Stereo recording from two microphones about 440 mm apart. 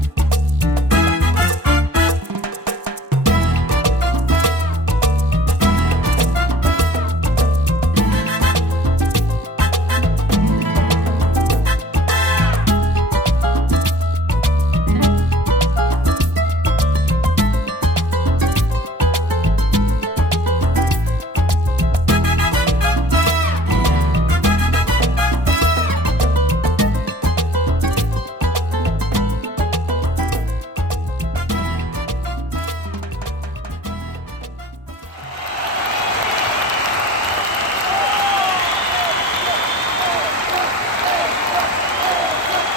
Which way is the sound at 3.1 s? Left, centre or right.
Right.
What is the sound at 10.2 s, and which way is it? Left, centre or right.
Music, right.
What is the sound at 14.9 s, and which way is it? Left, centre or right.
Music, right.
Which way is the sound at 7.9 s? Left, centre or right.
Right.